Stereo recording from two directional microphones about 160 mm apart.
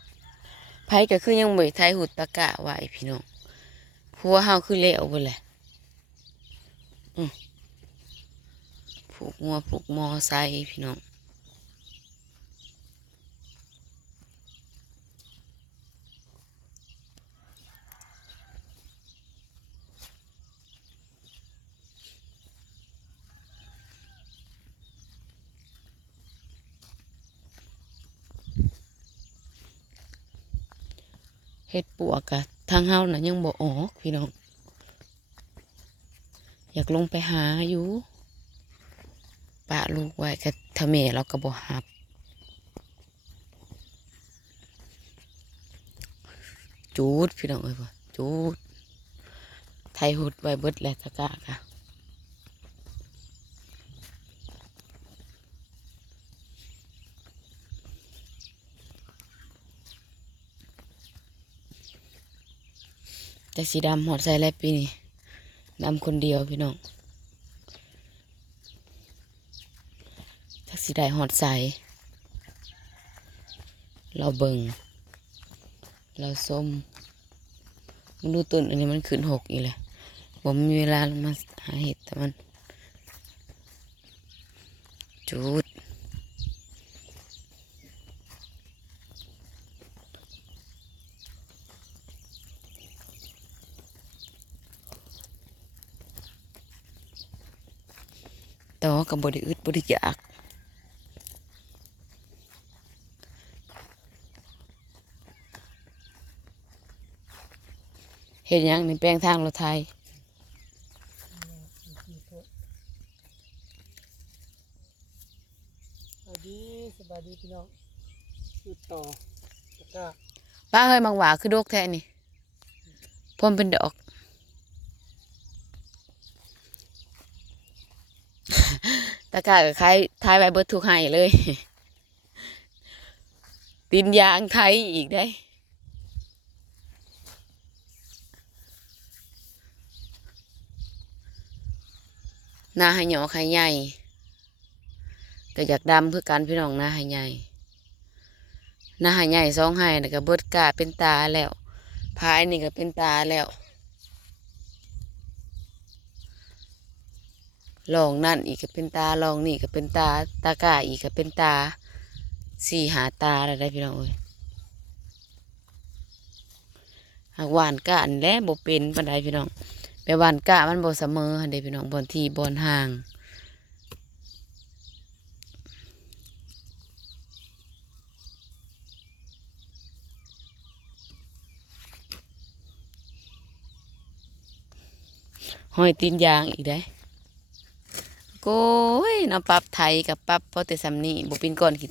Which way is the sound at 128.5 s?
35° right (ahead or behind).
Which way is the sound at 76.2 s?
60° right (ahead or behind).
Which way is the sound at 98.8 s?
Centre (ahead or behind).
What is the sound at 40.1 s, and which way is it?
Speech, 15° right (ahead or behind).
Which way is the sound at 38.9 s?
5° right (ahead or behind).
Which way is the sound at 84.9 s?
20° right (ahead or behind).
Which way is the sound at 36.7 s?
40° right (ahead or behind).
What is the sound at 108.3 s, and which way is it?
Speech, 30° right (ahead or behind).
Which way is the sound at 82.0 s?
15° right (ahead or behind).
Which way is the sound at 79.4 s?
35° right (ahead or behind).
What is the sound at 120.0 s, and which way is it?
Speech, 25° right (ahead or behind).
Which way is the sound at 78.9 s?
30° right (ahead or behind).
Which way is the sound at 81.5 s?
30° right (ahead or behind).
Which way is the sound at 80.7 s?
10° right (ahead or behind).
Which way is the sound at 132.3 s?
35° right (ahead or behind).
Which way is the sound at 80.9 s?
20° right (ahead or behind).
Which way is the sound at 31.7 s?
55° right (ahead or behind).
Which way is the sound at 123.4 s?
30° right (ahead or behind).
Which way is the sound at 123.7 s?
30° right (ahead or behind).